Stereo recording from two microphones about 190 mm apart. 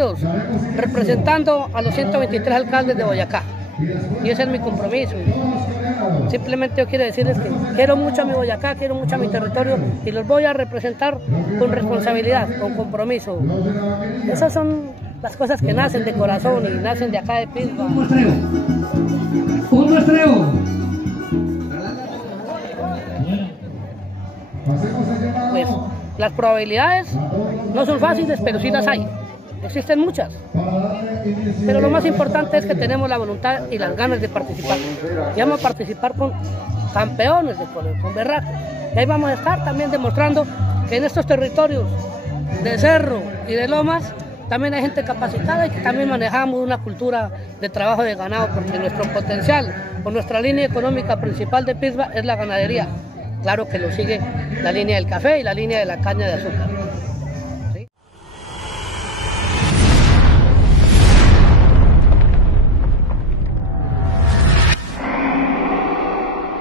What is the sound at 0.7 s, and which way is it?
Speech, centre (ahead or behind).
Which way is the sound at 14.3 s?
15° right (ahead or behind).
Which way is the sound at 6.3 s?
5° right (ahead or behind).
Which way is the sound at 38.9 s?
10° right (ahead or behind).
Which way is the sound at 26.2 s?
5° right (ahead or behind).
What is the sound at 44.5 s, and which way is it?
A man's voice, centre (ahead or behind).